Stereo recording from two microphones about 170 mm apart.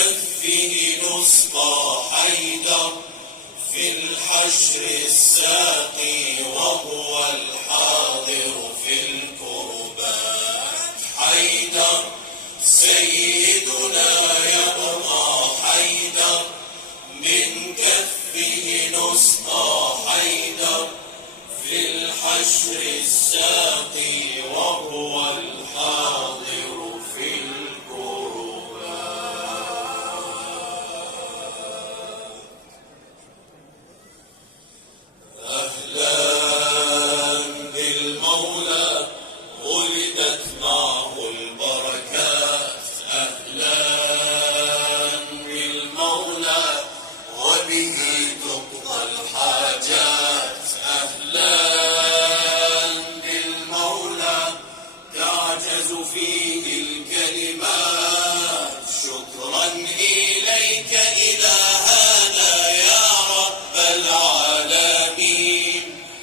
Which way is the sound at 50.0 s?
20° right (ahead or behind).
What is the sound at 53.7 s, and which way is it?
Mantra, 20° right (ahead or behind).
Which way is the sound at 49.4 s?
20° right (ahead or behind).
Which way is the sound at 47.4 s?
20° right (ahead or behind).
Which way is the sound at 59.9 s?
30° right (ahead or behind).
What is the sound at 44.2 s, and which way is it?
Chant, 55° right (ahead or behind).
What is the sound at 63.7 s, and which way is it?
Mantra, 30° right (ahead or behind).